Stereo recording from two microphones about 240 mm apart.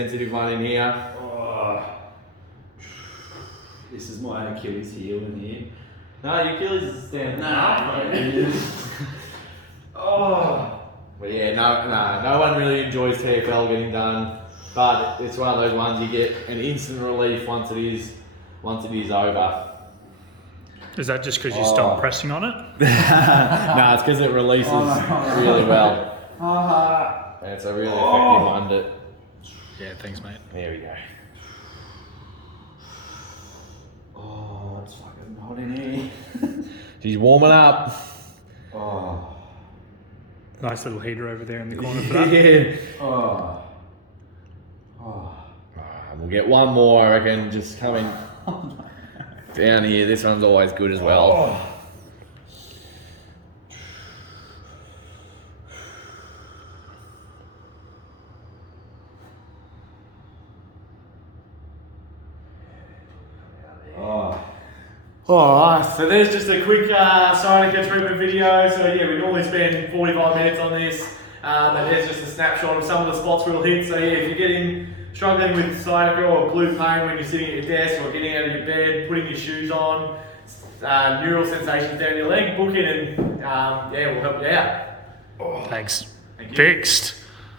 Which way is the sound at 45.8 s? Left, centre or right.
Right.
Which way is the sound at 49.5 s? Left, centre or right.
Right.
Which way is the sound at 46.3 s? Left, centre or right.
Right.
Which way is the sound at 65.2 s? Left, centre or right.
Centre.